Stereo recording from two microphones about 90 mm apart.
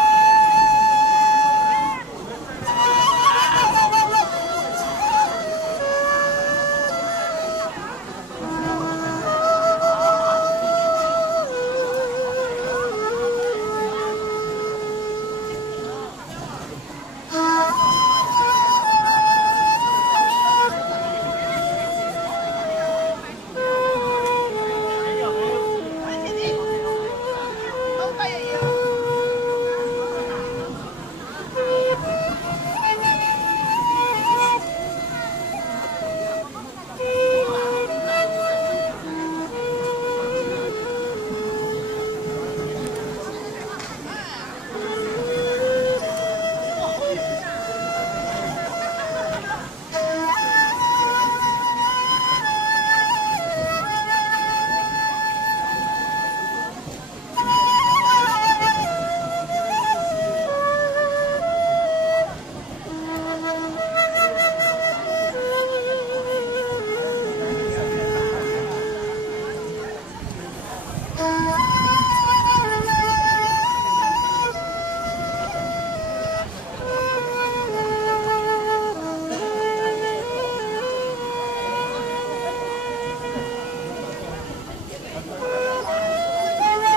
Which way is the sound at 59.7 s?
30° left (ahead or behind).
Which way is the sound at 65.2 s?
50° left (ahead or behind).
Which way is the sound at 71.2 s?
55° left (ahead or behind).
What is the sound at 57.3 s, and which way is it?
Music, 40° left (ahead or behind).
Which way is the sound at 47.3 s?
45° left (ahead or behind).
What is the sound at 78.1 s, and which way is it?
Music, 45° left (ahead or behind).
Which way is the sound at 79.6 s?
20° left (ahead or behind).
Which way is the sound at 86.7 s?
55° right (ahead or behind).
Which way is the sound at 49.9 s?
45° left (ahead or behind).